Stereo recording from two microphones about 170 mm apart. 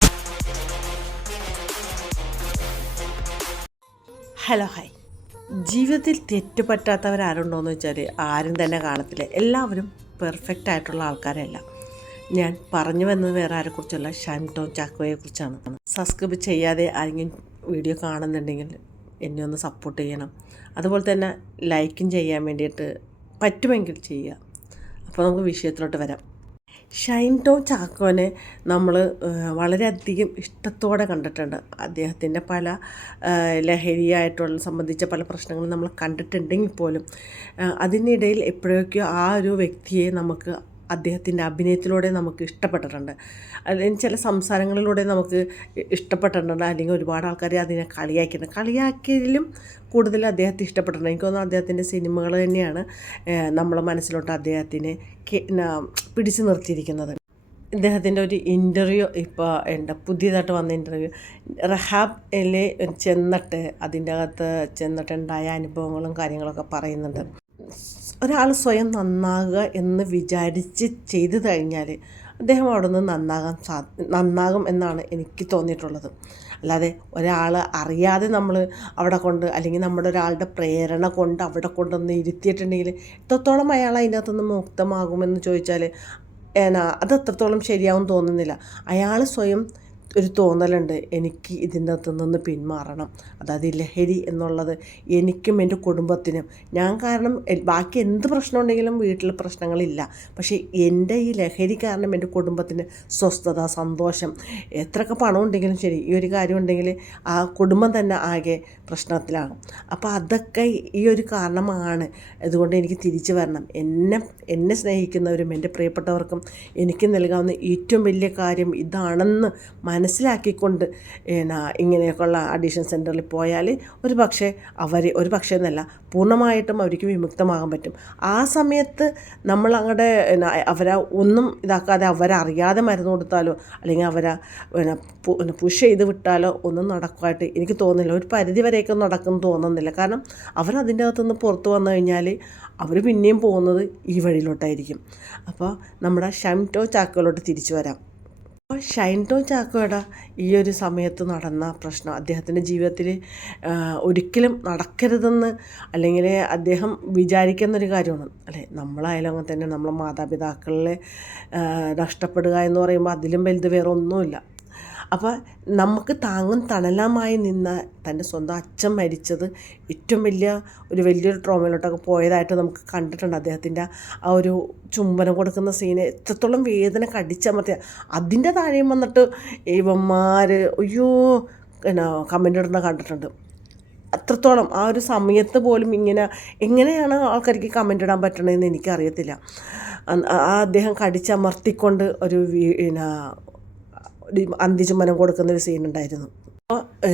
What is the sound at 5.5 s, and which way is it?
A woman's voice, centre (ahead or behind).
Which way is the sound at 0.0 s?
Centre (ahead or behind).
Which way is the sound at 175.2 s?
10° right (ahead or behind).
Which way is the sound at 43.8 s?
10° left (ahead or behind).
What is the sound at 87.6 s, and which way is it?
A woman's voice, 20° right (ahead or behind).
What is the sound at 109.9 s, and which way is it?
Speech, 15° right (ahead or behind).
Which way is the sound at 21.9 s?
5° left (ahead or behind).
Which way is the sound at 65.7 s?
15° right (ahead or behind).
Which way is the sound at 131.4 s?
10° right (ahead or behind).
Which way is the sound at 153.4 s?
5° right (ahead or behind).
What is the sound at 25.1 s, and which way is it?
Speech, 5° left (ahead or behind).